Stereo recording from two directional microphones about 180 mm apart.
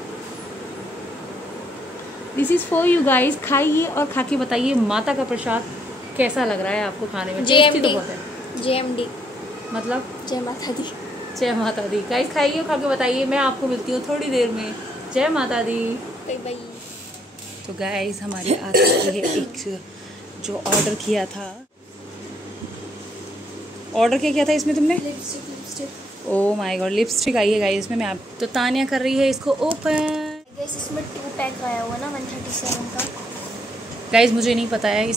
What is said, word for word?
This is for you guys. खाइए और खा के बताइए माता का प्रसाद कैसा लग रहा है आपको खाने में। टेस्टी तो बहुत है। जे एम डी मतलब जय माता दी। जय माता दी गाइज, खाइए खा के बताइए। मैं आपको मिलती हूँ थोड़ी देर में। जय माता दी। बाय। तो गाइज हमारी आ चुकी है एक जो ऑर्डर किया था। ऑर्डर क्या किया था इसमें तुमने? Lipstick. Lipstick oh my God, lipstick आई है गाइज इसमें। मैं आप तो तानिया कर रही है इसको ओपन। गाइज इसमें टू पैक आया हुआ ना वन थर्टी सेवन का। गाइज मुझे नहीं पता है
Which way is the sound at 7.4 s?
25° left (ahead or behind).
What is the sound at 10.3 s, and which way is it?
A woman's voice, 20° left (ahead or behind).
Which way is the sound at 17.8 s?
5° right (ahead or behind).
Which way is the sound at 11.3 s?
Centre (ahead or behind).